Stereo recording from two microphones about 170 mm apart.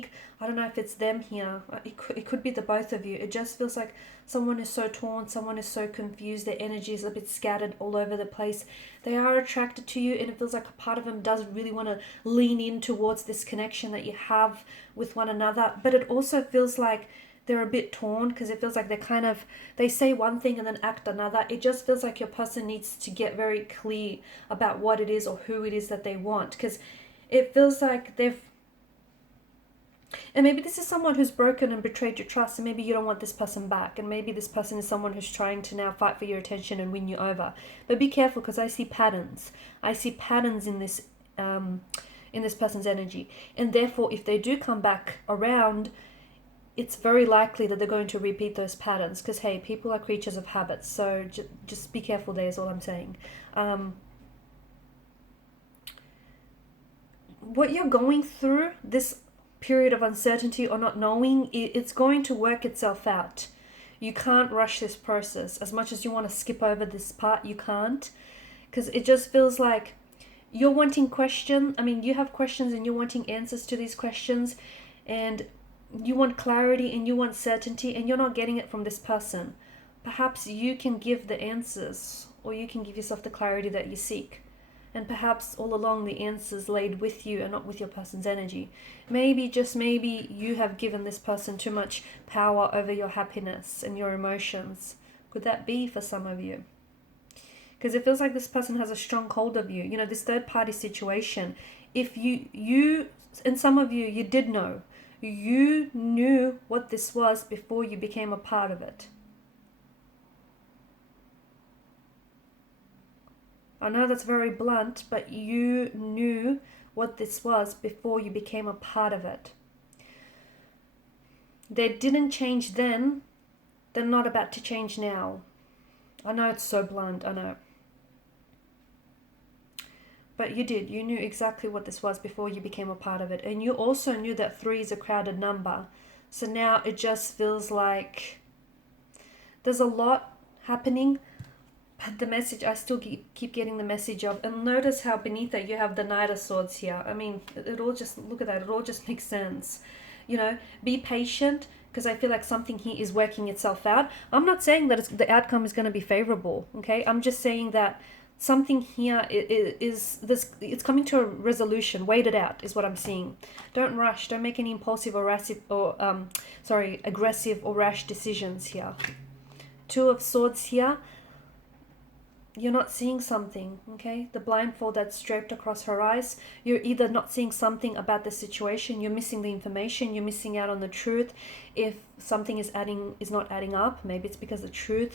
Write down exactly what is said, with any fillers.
I don't know if it's them here. It could, it could be the both of you. It just feels like someone is so torn. Someone is so confused. Their energy is a bit scattered all over the place. They are attracted to you, and it feels like a part of them does really want to lean in towards this connection that you have with one another. But it also feels like they're a bit torn, because it feels like they're kind of, they say one thing and then act another. It just feels like your person needs to get very clear about what it is or who it is that they want, because it feels like they've, and maybe this is someone who's broken and betrayed your trust, and maybe you don't want this person back, and maybe this person is someone who's trying to now fight for your attention and win you over. But be careful, because I see patterns. I see patterns in this um, in this person's energy, and therefore if they do come back around, it's very likely that they're going to repeat those patterns, because hey, people are creatures of habits. So j- just be careful there is all I'm saying. Um, what you're going through, this period of uncertainty or not knowing, it's going to work itself out. You can't rush this process. As much as you want to skip over this part, you can't, because it just feels like you're wanting question. I mean, you have questions and you're wanting answers to these questions, and you want clarity and you want certainty, and you're not getting it from this person. Perhaps you can give the answers, or you can give yourself the clarity that you seek. And perhaps all along the answers laid with you and not with your person's energy. Maybe, just maybe, you have given this person too much power over your happiness and your emotions. Could that be for some of you? Because it feels like this person has a strong hold of you. You know, this third party situation, if you, you, and some of you, you did know. You knew what this was before you became a part of it. I know that's very blunt, but you knew what this was before you became a part of it. They didn't change then. They're not about to change now. I know it's so blunt, I know. But you did. You knew exactly what this was before you became a part of it. And you also knew that three is a crowded number. So now it just feels like there's a lot happening. But the message, I still keep, keep getting the message of, and notice how beneath it you have the Knight of Swords here. I mean, it, it all just, look at that, it all just makes sense. You know, be patient, because I feel like something here is working itself out. I'm not saying that it's, the outcome is going to be favorable, okay? I'm just saying that something here is, is this, it's coming to a resolution. Wait it out is what I'm seeing. Don't rush. Don't make any impulsive or, rash, or um, sorry, aggressive or rash decisions here. Two of Swords here. You're not seeing something, okay? The blindfold that's draped across her eyes. You're either not seeing something about the situation, you're missing the information, you're missing out on the truth. If something is adding is not adding up, maybe it's because the truth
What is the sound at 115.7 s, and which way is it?
Speech, 45° left (ahead or behind).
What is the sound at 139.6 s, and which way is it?
A woman's voice, 45° left (ahead or behind).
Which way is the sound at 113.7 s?
45° left (ahead or behind).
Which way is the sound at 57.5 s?
45° left (ahead or behind).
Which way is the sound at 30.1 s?
40° left (ahead or behind).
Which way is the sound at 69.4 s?
45° left (ahead or behind).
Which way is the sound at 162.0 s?
40° left (ahead or behind).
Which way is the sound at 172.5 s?
40° left (ahead or behind).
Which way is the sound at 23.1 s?
35° left (ahead or behind).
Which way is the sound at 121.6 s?
40° left (ahead or behind).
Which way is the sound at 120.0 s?
45° left (ahead or behind).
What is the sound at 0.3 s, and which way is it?
Speech, 45° left (ahead or behind).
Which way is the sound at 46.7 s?
45° left (ahead or behind).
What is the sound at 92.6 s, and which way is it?
Speech, 45° left (ahead or behind).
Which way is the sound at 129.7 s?
45° left (ahead or behind).